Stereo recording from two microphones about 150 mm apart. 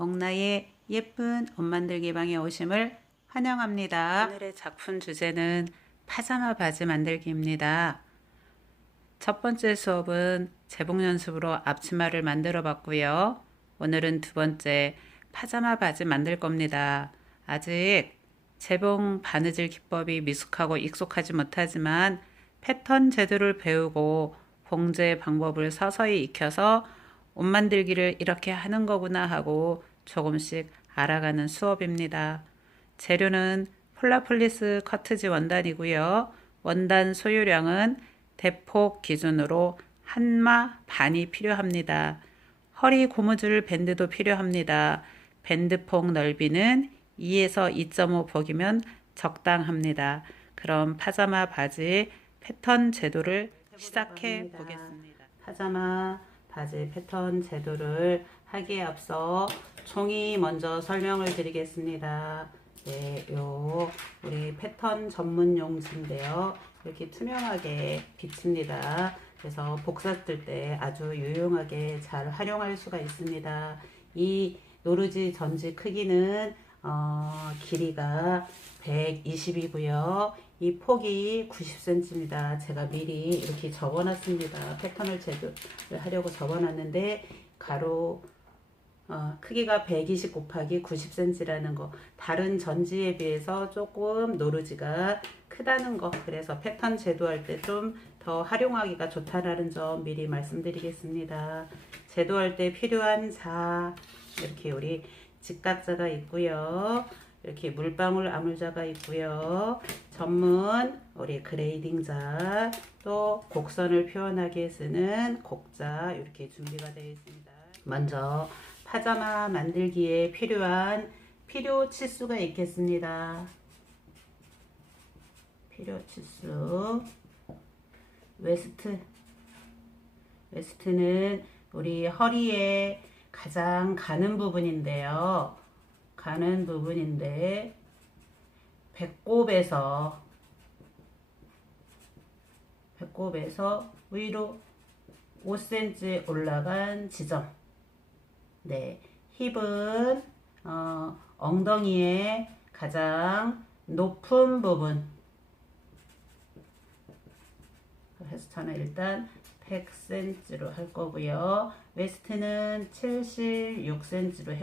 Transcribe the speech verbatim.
옥나의 예쁜 옷 만들기 방에 오심을 환영합니다. 오늘의 작품 주제는 파자마 바지 만들기입니다. 첫 번째 수업은 재봉 연습으로 앞치마를 만들어 봤고요. 오늘은 두 번째 파자마 바지 만들 겁니다. 아직 재봉 바느질 기법이 미숙하고 익숙하지 못하지만 패턴 제도를 배우고 봉제 방법을 서서히 익혀서 옷 만들기를 이렇게 하는 거구나 하고 조금씩 알아가는 수업입니다. 재료는 폴라폴리스 커트지 원단이고요. 원단 소유량은 대폭 기준으로 한마 반이 필요합니다. 허리 고무줄 밴드도 필요합니다. 밴드폭 넓이는 이에서 이 점 오 폭이면 적당합니다. 그럼 파자마 바지 패턴 제도를 시작해 보겠습니다. 파자마 바지 패턴 제도를 하기에 앞서 종이 먼저 설명을 드리겠습니다. 네, 요 우리 패턴 전문 용지인데요. 이렇게 투명하게 비칩니다. 그래서 복사 뜰 때 아주 유용하게 잘 활용할 수가 있습니다. 이 노르지 전지 크기는 어, 길이가 백이십이고요. 이 폭이 구십 센티미터입니다. 제가 미리 이렇게 접어놨습니다. 패턴을 제조를 하려고 접어놨는데 가로 어, 크기가 백이십 곱하기 구십 센티미터라는 거, 다른 전지에 비해서 조금 노르지가 크다는 거, 그래서 패턴 제도할 때 좀 더 활용하기가 좋다라는 점 미리 말씀드리겠습니다. 제도할 때 필요한 자, 이렇게 우리 직각자가 있고요. 이렇게 물방울 아물자가 있고요. 전문 우리 그레이딩자, 또 곡선을 표현하기 쓰는 곡자 이렇게 준비가 되어 있습니다. 먼저 파자마 만들기에 필요한 필요 치수가 있겠습니다. 필요 치수 웨스트 웨스트는 우리 허리에 가장 가는 부분인데요. 가는 부분인데 배꼽에서 배꼽에서 위로 오 센티미터 올라간 지점. 네, 힙은 어, 엉덩이의 가장 높은 부분. 그래서 저는 일단 백 센티미터로 할 거고요. 웨스트는 칠십육 센티미터로 해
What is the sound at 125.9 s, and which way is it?
Speech, 15° left (ahead or behind).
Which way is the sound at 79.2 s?
Centre (ahead or behind).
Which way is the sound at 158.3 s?
10° left (ahead or behind).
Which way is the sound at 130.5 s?
10° left (ahead or behind).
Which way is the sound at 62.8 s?
30° left (ahead or behind).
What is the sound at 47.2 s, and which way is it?
Speech, 5° right (ahead or behind).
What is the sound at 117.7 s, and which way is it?
Speech, 5° left (ahead or behind).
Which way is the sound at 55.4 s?
10° left (ahead or behind).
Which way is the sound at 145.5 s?
10° left (ahead or behind).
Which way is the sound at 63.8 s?
10° left (ahead or behind).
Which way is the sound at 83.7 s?
30° left (ahead or behind).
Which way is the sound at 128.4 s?
10° left (ahead or behind).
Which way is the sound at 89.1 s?
5° left (ahead or behind).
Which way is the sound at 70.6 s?
10° left (ahead or behind).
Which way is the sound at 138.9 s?
10° left (ahead or behind).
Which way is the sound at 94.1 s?
10° left (ahead or behind).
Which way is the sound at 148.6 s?
5° left (ahead or behind).